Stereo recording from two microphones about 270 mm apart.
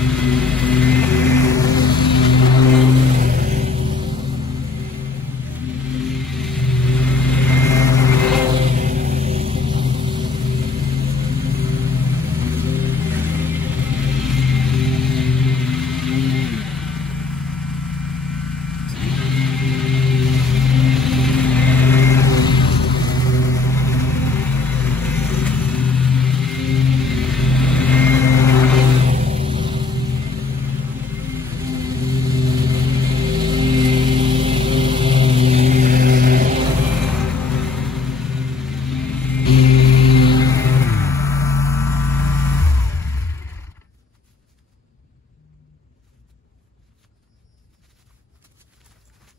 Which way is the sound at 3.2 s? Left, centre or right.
Right.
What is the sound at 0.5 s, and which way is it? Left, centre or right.
Music, centre.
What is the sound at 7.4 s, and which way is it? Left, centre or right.
Vehicle, centre.